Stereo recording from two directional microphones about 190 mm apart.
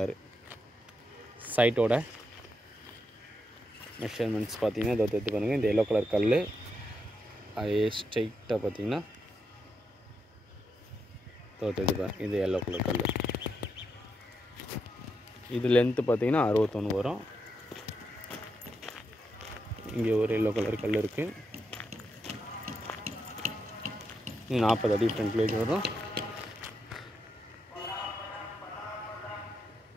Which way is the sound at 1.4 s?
10° right (ahead or behind).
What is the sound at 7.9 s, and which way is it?
Speech, 25° right (ahead or behind).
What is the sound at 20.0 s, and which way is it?
Speech, 5° right (ahead or behind).